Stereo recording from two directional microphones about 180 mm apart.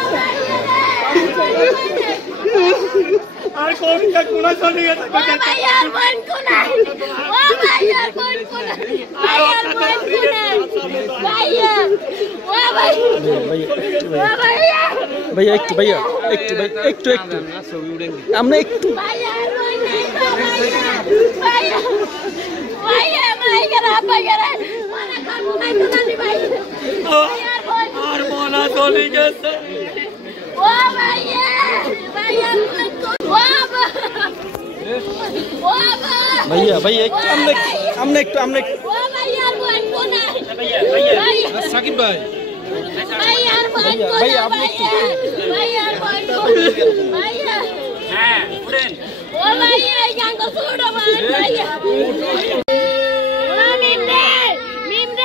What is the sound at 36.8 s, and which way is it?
Speech, centre (ahead or behind).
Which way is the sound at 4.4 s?
15° right (ahead or behind).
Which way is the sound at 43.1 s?
15° right (ahead or behind).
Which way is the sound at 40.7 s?
15° right (ahead or behind).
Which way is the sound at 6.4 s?
5° right (ahead or behind).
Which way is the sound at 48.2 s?
20° right (ahead or behind).